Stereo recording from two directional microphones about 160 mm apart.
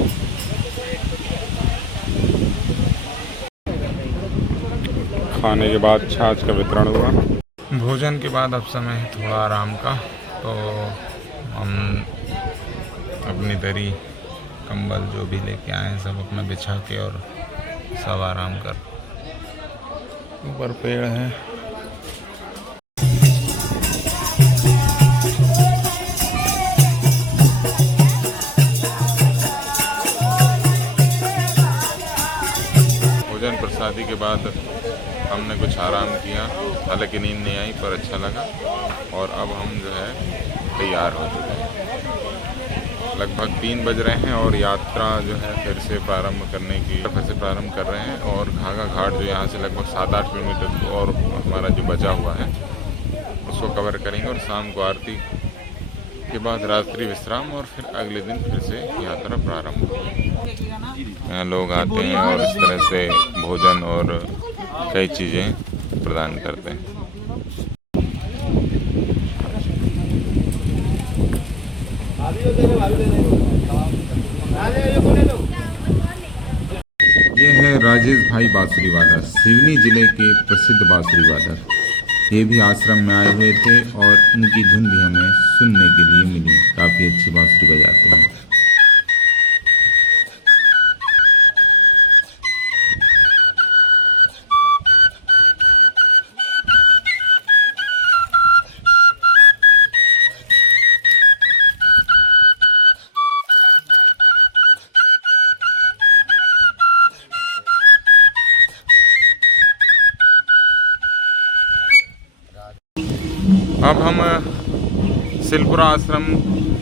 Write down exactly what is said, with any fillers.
खाने के बाद छाछ का वितरण हुआ। भोजन के बाद अब समय है थोड़ा आराम का, तो हम अपनी दरी कंबल जो भी लेके आए हैं सब अपना बिछा के और सब आराम कर। ऊपर पेड़ है। भोजन प्रसादी के बाद हमने कुछ आराम किया, हालांकि नींद नहीं आई पर अच्छा लगा। और अब हम जो है तैयार हो चुके हैं। लगभग तीन बज रहे हैं और यात्रा जो है फिर से प्रारंभ करने की फिर से प्रारंभ कर रहे हैं। और घाघा घाट जो यहाँ से लगभग सात आठ किलोमीटर और हमारा जो बचा हुआ है उसको कवर करेंगे। और शाम को आरती के बाद रात्रि विश्राम और फिर अगले दिन फिर से यात्रा प्रारंभ होगी। यहाँ लोग आते हैं और इस तरह से भोजन और कई चीज़ें प्रदान करते हैं। ये है राजेश भाई बांसुरी वादक, सिवनी जिले के प्रसिद्ध बांसुरी वादक। ये भी आश्रम में आए हुए थे और इनकी धुन भी हमें सुनने के लिए मिली। काफ़ी अच्छी बांसुरी बजाते हैं। अब हम सिलपुरा आश्रम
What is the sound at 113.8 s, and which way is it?
Speech, centre (ahead or behind).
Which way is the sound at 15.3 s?
5° left (ahead or behind).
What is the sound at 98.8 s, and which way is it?
Flute, 40° left (ahead or behind).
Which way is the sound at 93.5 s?
45° left (ahead or behind).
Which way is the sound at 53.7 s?
Centre (ahead or behind).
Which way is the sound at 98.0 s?
10° left (ahead or behind).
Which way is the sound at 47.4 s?
Centre (ahead or behind).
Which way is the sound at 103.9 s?
50° left (ahead or behind).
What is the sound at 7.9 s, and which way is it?
Speech, centre (ahead or behind).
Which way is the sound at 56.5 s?
Centre (ahead or behind).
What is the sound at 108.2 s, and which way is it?
Whistle, 40° left (ahead or behind).